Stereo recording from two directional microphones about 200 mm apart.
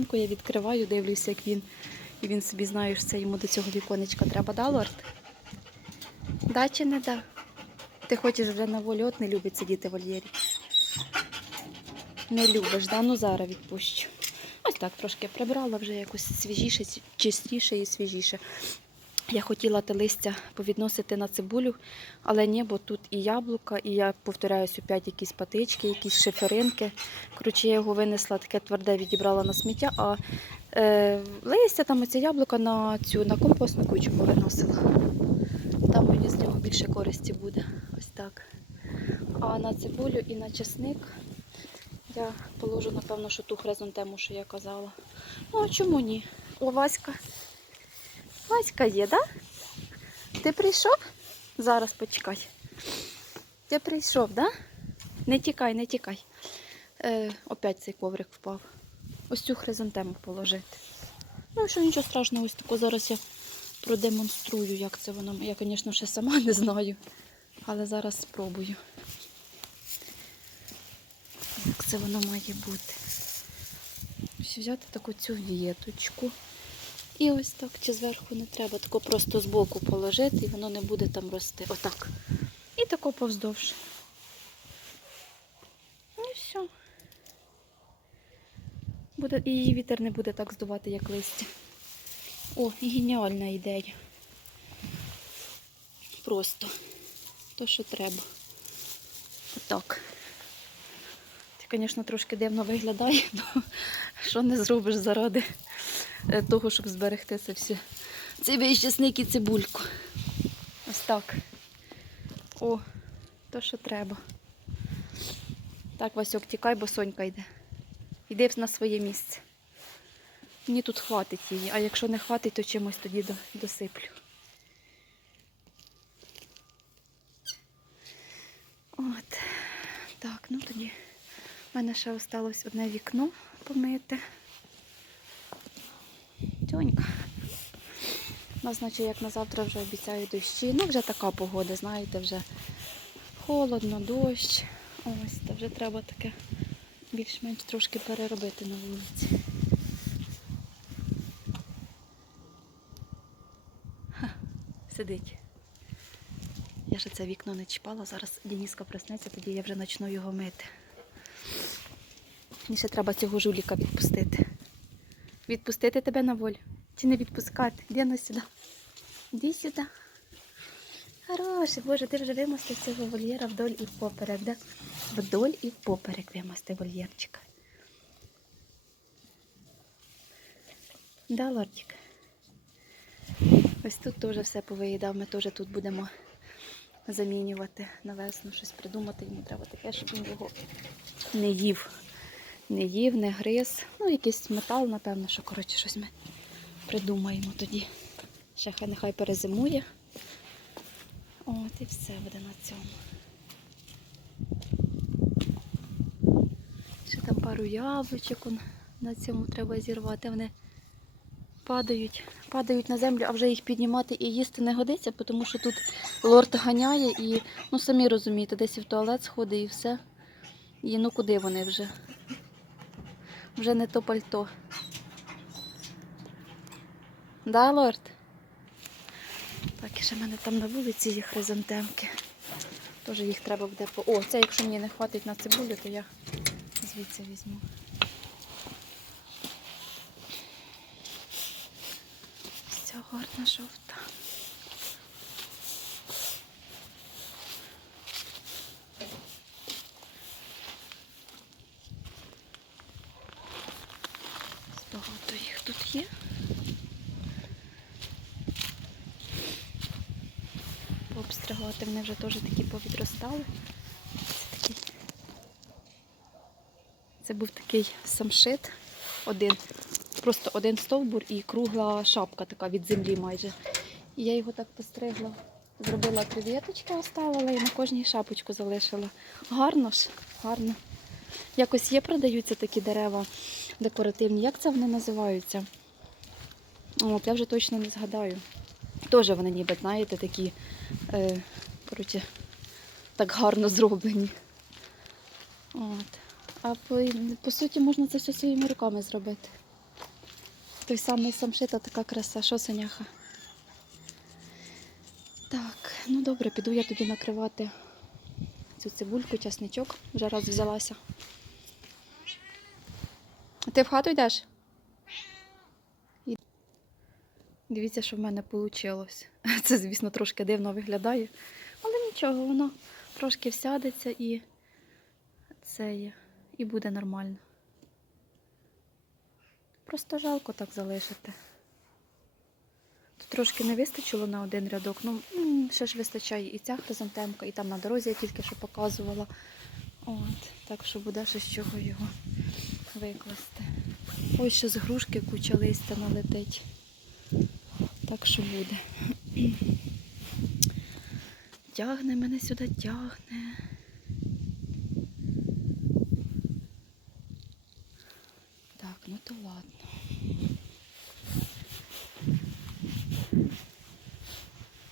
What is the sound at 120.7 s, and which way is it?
Speech, 25° left (ahead or behind).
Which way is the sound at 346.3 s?
25° left (ahead or behind).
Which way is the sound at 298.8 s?
20° right (ahead or behind).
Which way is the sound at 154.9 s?
5° left (ahead or behind).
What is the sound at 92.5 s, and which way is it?
Speech, 35° left (ahead or behind).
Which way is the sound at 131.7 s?
5° left (ahead or behind).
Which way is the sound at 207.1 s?
25° left (ahead or behind).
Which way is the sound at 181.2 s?
5° left (ahead or behind).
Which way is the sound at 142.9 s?
30° left (ahead or behind).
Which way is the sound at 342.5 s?
25° left (ahead or behind).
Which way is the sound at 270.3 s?
Centre (ahead or behind).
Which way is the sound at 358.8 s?
20° left (ahead or behind).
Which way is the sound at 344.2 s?
35° left (ahead or behind).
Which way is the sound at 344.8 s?
5° left (ahead or behind).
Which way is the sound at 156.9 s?
Centre (ahead or behind).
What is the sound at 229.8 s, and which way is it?
Speech, 5° left (ahead or behind).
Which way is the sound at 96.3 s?
40° left (ahead or behind).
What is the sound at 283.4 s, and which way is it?
Speech, 40° right (ahead or behind).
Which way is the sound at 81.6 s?
10° left (ahead or behind).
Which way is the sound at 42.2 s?
15° left (ahead or behind).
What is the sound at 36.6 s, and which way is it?
Speech, centre (ahead or behind).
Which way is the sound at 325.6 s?
10° left (ahead or behind).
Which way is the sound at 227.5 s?
20° left (ahead or behind).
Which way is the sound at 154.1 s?
Centre (ahead or behind).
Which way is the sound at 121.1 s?
10° left (ahead or behind).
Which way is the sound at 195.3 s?
25° left (ahead or behind).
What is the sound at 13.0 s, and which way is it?
A woman's voice, 25° left (ahead or behind).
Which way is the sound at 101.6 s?
5° left (ahead or behind).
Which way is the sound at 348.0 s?
35° left (ahead or behind).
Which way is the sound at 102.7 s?
35° left (ahead or behind).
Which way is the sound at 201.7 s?
30° left (ahead or behind).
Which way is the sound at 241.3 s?
35° left (ahead or behind).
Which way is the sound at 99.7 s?
15° left (ahead or behind).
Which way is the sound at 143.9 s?
25° left (ahead or behind).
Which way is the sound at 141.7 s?
15° left (ahead or behind).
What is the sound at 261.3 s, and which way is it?
Speech, centre (ahead or behind).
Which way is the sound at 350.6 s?
25° left (ahead or behind).